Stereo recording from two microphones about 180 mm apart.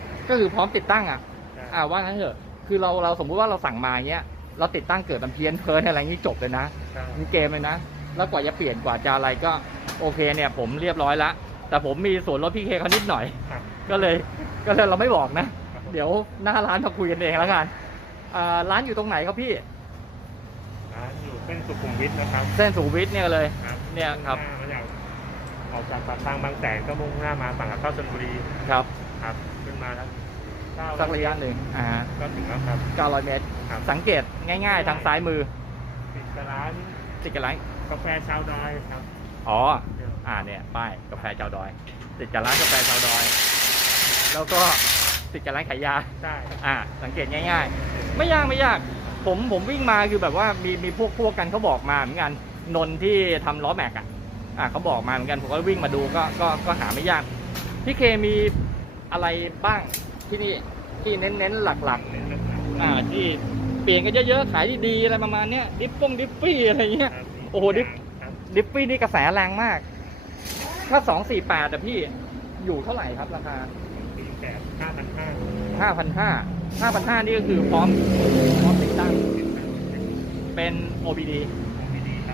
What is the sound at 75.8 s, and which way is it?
Speech, 15° right (ahead or behind).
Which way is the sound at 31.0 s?
15° right (ahead or behind).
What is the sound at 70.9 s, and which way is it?
Speech, 15° right (ahead or behind).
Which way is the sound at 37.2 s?
10° right (ahead or behind).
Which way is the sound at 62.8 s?
35° right (ahead or behind).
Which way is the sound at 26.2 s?
5° left (ahead or behind).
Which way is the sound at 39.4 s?
10° right (ahead or behind).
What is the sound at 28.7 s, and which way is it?
Speech, 10° right (ahead or behind).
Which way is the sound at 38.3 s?
55° left (ahead or behind).